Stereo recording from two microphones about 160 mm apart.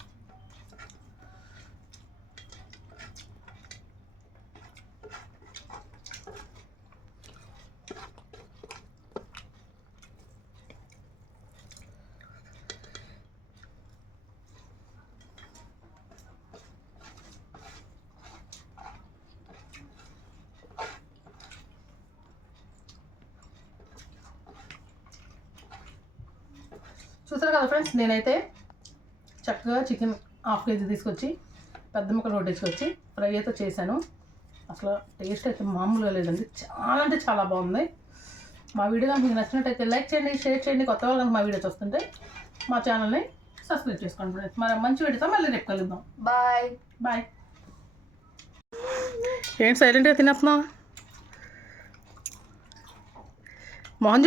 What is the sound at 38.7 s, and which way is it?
A woman's voice, 10° right (ahead or behind).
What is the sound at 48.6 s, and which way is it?
Speech, 15° left (ahead or behind).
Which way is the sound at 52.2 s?
15° left (ahead or behind).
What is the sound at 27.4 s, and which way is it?
Speech, 15° right (ahead or behind).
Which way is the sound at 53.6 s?
15° left (ahead or behind).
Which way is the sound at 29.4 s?
5° right (ahead or behind).